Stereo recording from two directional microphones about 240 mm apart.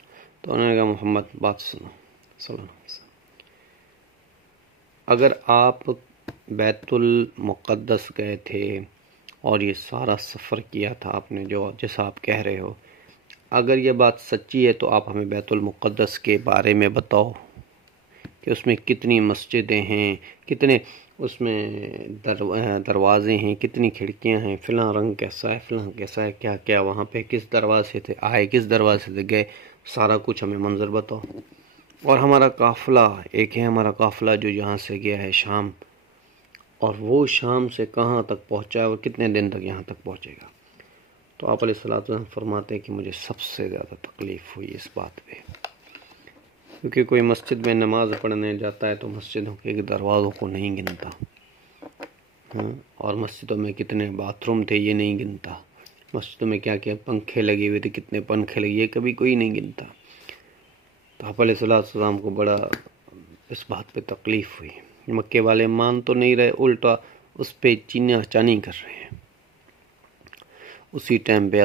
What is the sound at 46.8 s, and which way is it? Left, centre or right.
Speech, right.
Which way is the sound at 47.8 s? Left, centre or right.
Right.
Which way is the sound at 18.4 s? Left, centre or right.
Right.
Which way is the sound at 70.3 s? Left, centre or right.
Right.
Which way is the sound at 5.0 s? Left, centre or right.
Right.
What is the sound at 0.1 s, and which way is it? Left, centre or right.
Speech, right.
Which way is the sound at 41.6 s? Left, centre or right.
Right.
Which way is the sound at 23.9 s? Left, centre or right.
Right.